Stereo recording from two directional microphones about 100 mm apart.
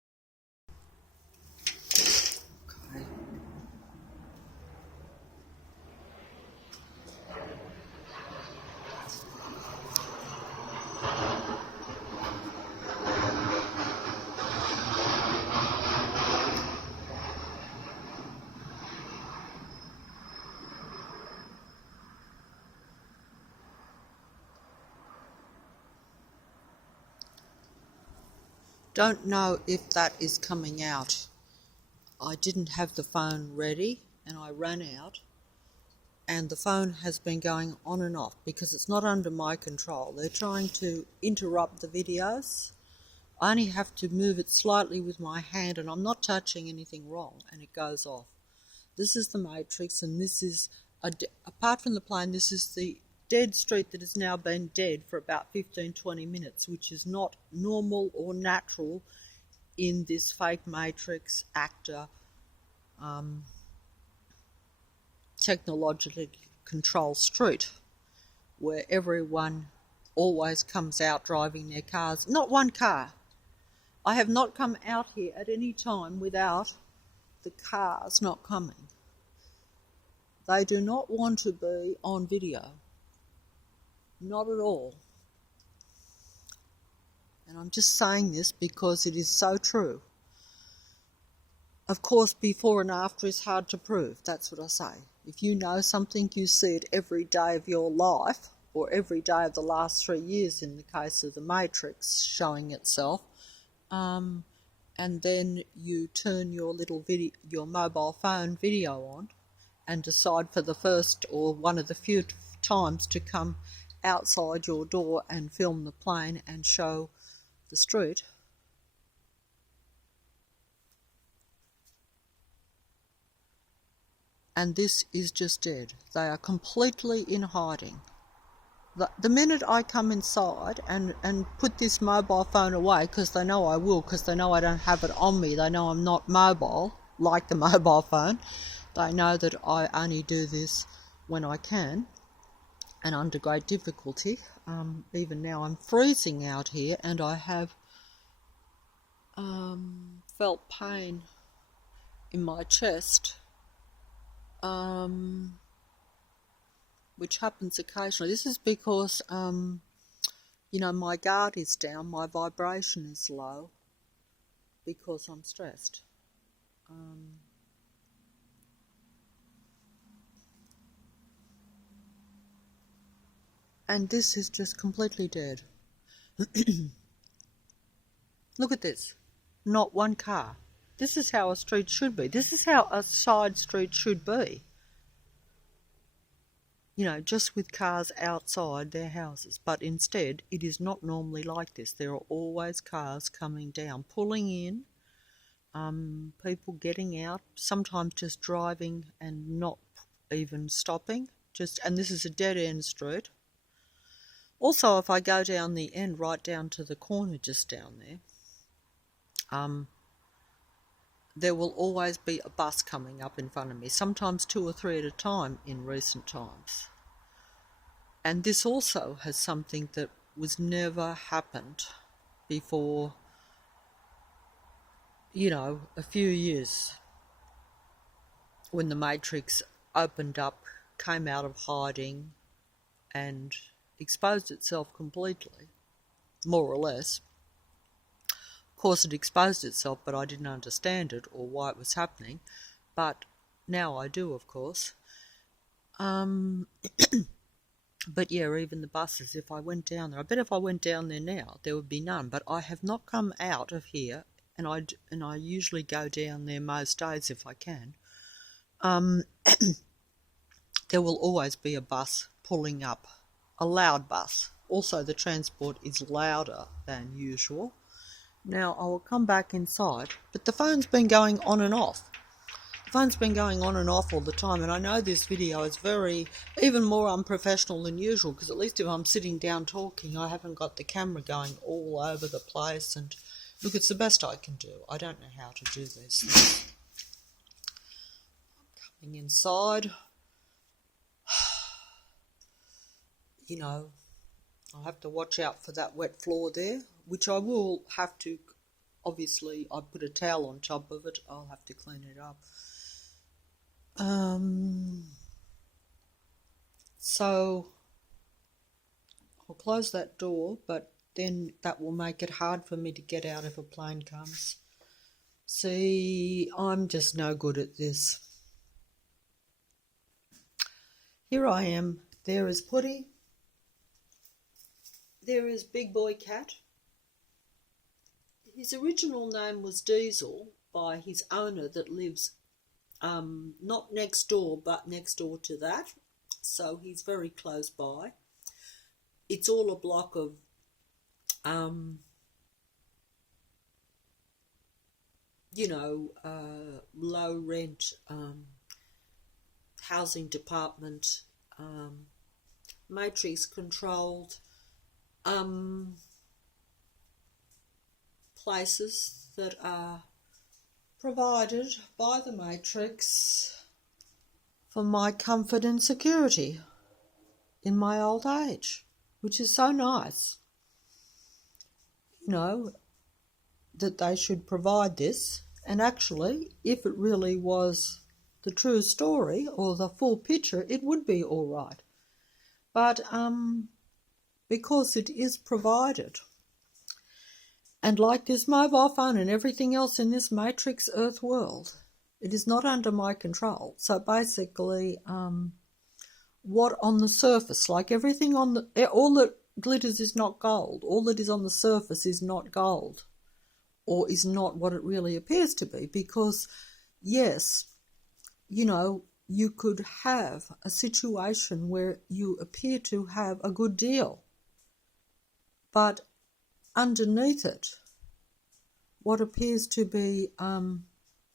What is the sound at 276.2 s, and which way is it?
Speech, 15° left (ahead or behind).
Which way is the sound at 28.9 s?
10° left (ahead or behind).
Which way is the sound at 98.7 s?
25° left (ahead or behind).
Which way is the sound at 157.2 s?
55° left (ahead or behind).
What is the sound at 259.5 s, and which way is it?
Throat clearing, 45° left (ahead or behind).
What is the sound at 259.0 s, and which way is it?
Speech, 40° left (ahead or behind).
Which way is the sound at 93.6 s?
15° left (ahead or behind).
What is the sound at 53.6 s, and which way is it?
Speech, 15° left (ahead or behind).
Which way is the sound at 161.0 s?
30° left (ahead or behind).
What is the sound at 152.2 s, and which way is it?
Speech, 80° left.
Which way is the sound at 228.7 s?
Centre (ahead or behind).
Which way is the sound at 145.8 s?
45° left (ahead or behind).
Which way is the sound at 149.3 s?
90° left.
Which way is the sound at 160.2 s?
45° left (ahead or behind).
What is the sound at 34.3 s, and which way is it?
A man's voice, centre (ahead or behind).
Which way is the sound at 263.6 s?
15° left (ahead or behind).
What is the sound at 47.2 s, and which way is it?
Speech, 20° left (ahead or behind).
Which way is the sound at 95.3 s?
45° left (ahead or behind).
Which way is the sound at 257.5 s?
10° left (ahead or behind).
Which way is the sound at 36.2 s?
5° right (ahead or behind).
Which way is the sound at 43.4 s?
10° left (ahead or behind).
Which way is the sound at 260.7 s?
Centre (ahead or behind).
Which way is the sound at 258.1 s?
20° left (ahead or behind).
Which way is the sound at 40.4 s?
15° left (ahead or behind).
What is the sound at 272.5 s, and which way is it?
Speech, 20° left (ahead or behind).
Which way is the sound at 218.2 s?
5° left (ahead or behind).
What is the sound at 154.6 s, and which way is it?
Speech, 55° left (ahead or behind).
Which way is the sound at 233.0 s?
5° left (ahead or behind).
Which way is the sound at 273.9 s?
25° left (ahead or behind).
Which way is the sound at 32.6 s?
10° left (ahead or behind).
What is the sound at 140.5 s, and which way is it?
Speech, 45° left (ahead or behind).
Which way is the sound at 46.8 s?
5° left (ahead or behind).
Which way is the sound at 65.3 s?
5° left (ahead or behind).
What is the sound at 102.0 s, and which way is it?
Speech, 40° left (ahead or behind).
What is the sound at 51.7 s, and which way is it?
Speech, 5° left (ahead or behind).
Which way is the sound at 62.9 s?
Centre (ahead or behind).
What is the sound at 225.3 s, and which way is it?
Speech, 15° right (ahead or behind).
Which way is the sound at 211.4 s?
5° left (ahead or behind).